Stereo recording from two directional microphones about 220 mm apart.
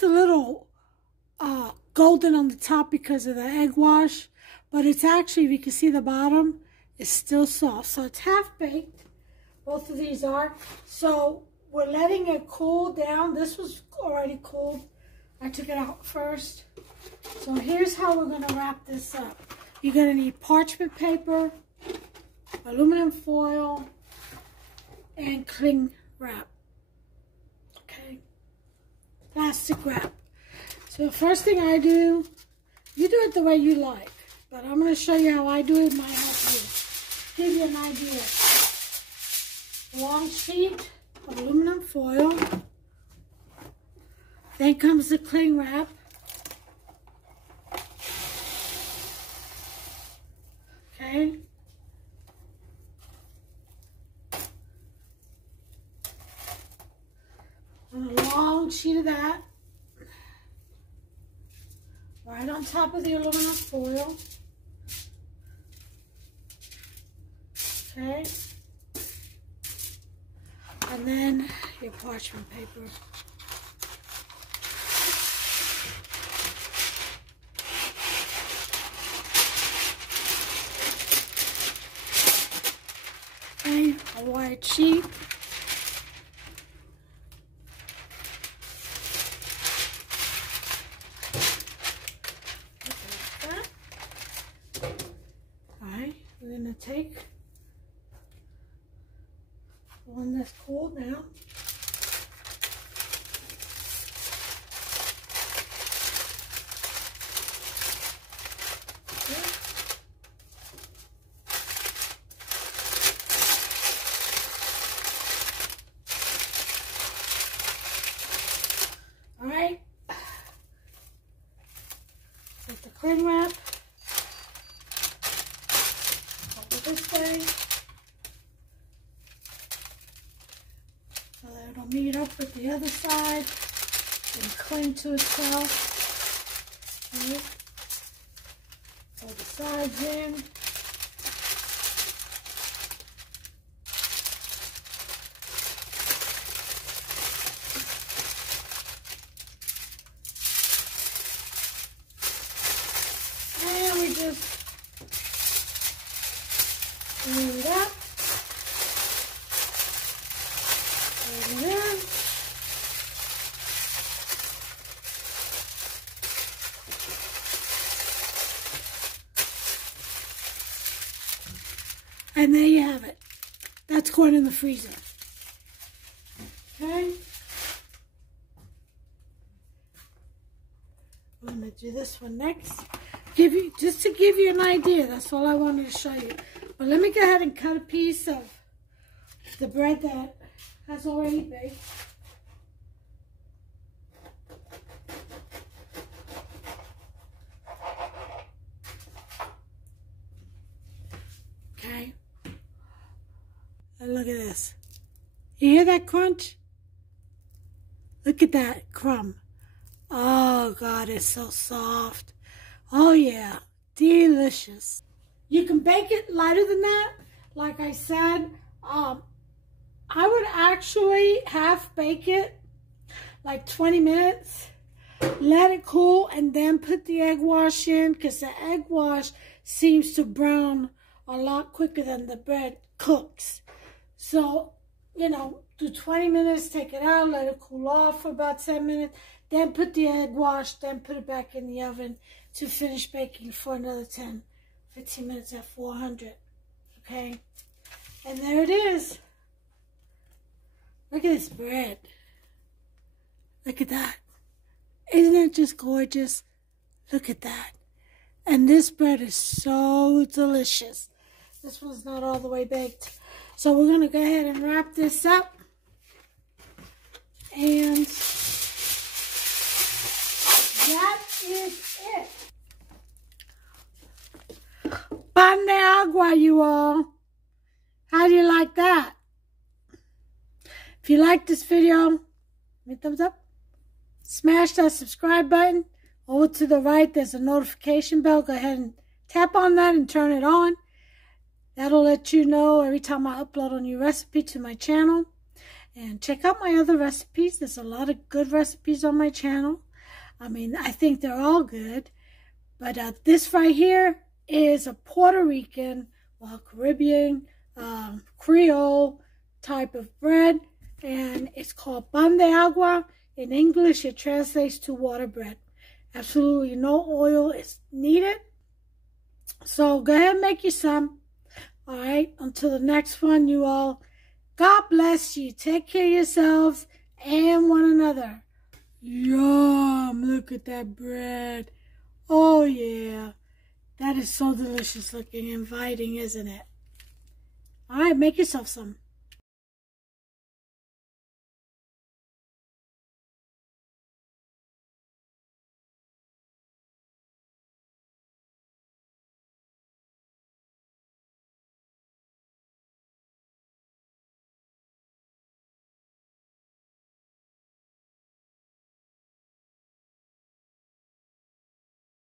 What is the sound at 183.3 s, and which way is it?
Speech, 45° right (ahead or behind).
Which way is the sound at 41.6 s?
50° right (ahead or behind).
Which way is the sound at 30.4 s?
40° right (ahead or behind).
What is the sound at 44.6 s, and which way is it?
Speech, 50° right (ahead or behind).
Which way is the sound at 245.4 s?
30° right (ahead or behind).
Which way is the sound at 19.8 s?
45° right (ahead or behind).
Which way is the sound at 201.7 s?
45° right (ahead or behind).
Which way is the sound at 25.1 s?
45° right (ahead or behind).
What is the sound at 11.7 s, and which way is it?
A woman's voice, 35° right (ahead or behind).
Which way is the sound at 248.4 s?
25° right (ahead or behind).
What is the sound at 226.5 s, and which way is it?
Speech, 35° right (ahead or behind).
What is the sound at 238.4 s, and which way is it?
A woman's voice, 25° right (ahead or behind).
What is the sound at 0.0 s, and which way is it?
Speech, 45° right (ahead or behind).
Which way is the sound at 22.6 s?
45° right (ahead or behind).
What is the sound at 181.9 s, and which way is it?
A woman's voice, 25° right (ahead or behind).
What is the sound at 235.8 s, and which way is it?
A woman's voice, 25° right (ahead or behind).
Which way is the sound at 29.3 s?
40° right (ahead or behind).